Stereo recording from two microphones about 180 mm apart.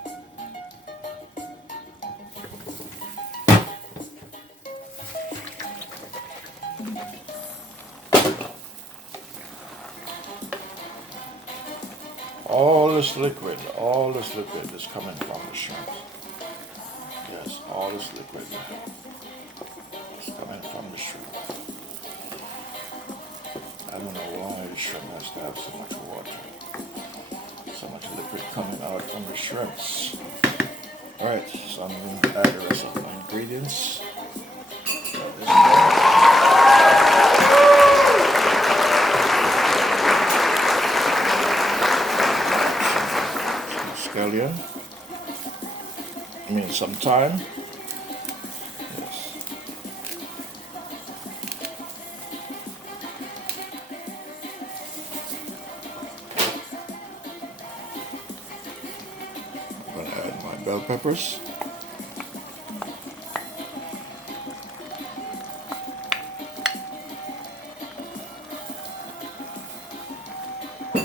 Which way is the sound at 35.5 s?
Centre (ahead or behind).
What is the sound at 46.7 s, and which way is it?
Speech, 40° right (ahead or behind).